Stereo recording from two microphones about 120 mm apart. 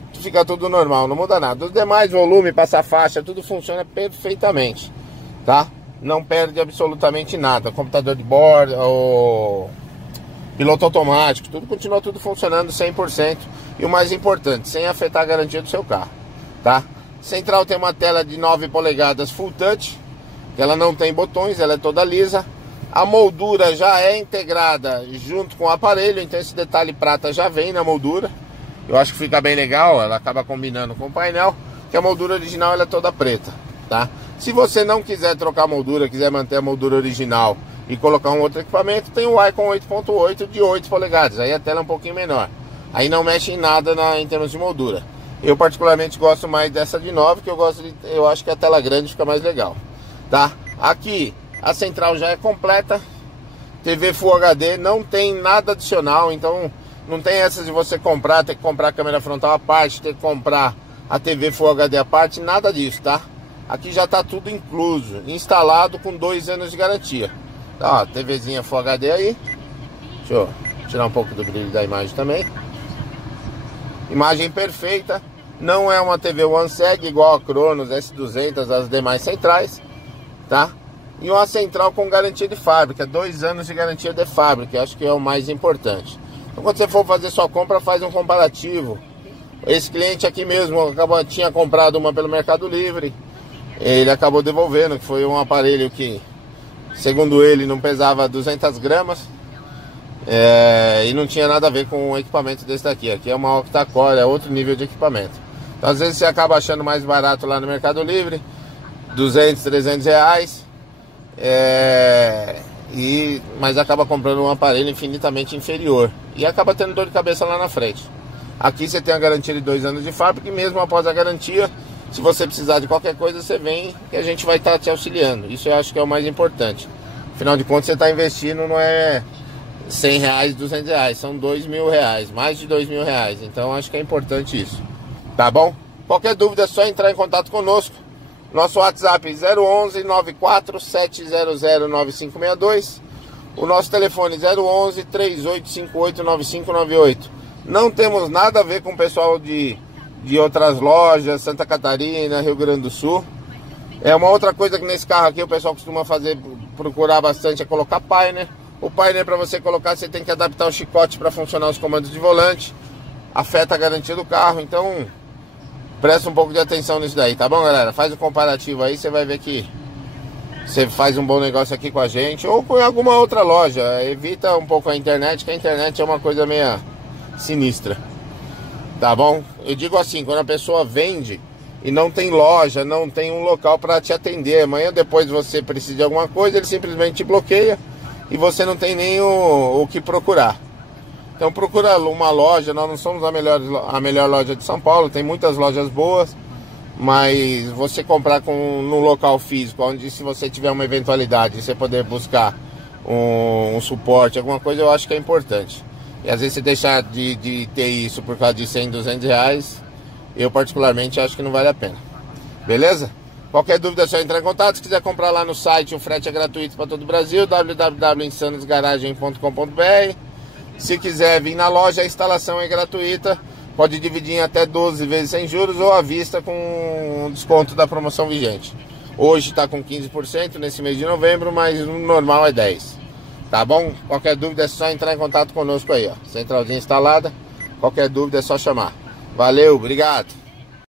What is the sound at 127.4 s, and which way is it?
Speech, 25° right (ahead or behind).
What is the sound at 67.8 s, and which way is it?
Speech, 25° right (ahead or behind).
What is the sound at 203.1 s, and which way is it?
A man's voice, 60° right (ahead or behind).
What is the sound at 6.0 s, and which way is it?
Speech, 15° right (ahead or behind).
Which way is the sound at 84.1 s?
30° right (ahead or behind).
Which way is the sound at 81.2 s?
30° right (ahead or behind).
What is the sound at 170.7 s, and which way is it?
Speech, 40° right (ahead or behind).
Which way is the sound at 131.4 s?
45° right (ahead or behind).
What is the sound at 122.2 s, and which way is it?
Speech, 50° right (ahead or behind).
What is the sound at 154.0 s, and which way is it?
A man's voice, 25° right (ahead or behind).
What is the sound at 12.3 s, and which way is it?
Speech, 30° right (ahead or behind).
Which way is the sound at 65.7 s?
35° right (ahead or behind).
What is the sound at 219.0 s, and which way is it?
Speech, 45° right (ahead or behind).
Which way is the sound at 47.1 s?
35° right (ahead or behind).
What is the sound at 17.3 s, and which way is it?
Speech, 30° right (ahead or behind).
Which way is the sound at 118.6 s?
30° right (ahead or behind).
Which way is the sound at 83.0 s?
5° right (ahead or behind).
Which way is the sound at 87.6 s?
40° right (ahead or behind).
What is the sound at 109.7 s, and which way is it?
Speech, 40° right (ahead or behind).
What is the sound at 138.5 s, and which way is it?
Speech, 25° right (ahead or behind).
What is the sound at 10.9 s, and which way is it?
Speech, 45° right (ahead or behind).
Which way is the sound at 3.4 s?
45° right (ahead or behind).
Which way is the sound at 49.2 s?
30° right (ahead or behind).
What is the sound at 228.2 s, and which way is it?
Speech, 45° right (ahead or behind).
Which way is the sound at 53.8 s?
35° right (ahead or behind).